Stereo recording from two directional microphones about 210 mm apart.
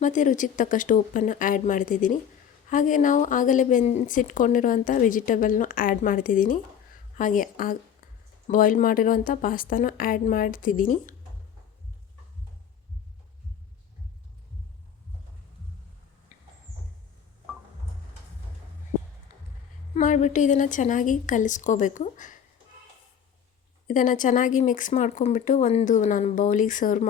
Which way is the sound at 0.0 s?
35° left (ahead or behind).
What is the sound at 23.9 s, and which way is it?
Speech, 40° left (ahead or behind).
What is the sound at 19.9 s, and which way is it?
Speech, 35° left (ahead or behind).